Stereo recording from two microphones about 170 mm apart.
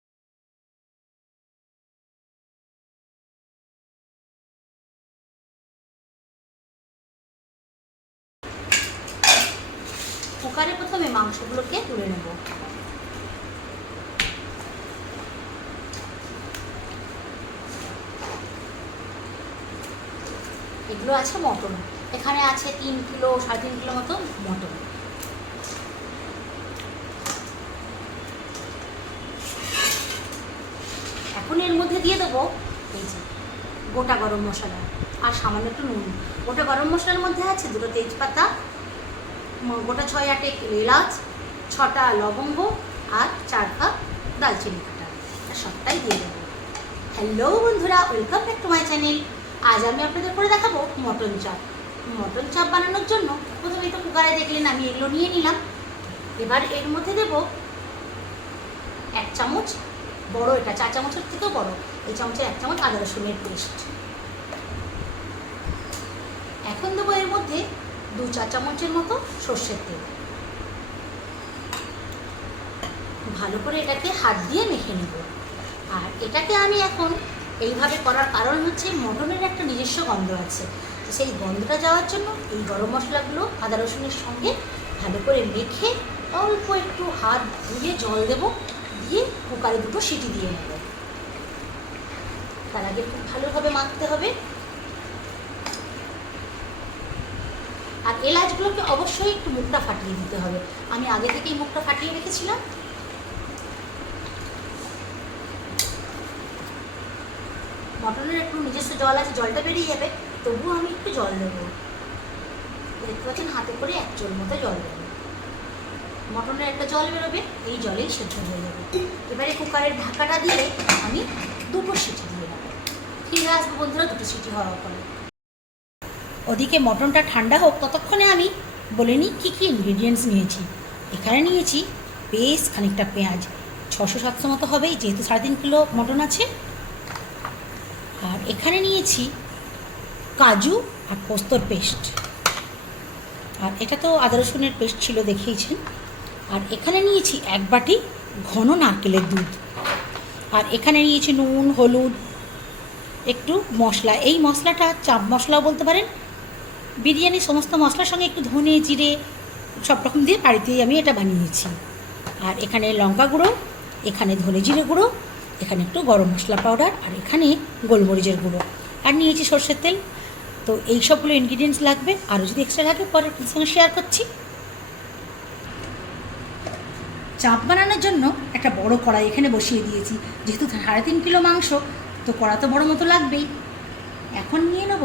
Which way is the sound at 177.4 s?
65° left (ahead or behind).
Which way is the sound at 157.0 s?
35° left (ahead or behind).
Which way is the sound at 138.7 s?
35° left (ahead or behind).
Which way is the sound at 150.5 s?
35° left (ahead or behind).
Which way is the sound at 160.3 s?
50° left (ahead or behind).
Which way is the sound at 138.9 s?
35° left (ahead or behind).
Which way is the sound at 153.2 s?
35° left (ahead or behind).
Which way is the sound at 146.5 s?
25° left (ahead or behind).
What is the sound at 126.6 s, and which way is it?
A woman's voice, 40° left (ahead or behind).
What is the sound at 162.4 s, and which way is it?
A woman's voice, 35° left (ahead or behind).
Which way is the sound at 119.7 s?
15° left (ahead or behind).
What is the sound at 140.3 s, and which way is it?
A woman's voice, 30° left (ahead or behind).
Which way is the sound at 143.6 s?
35° left (ahead or behind).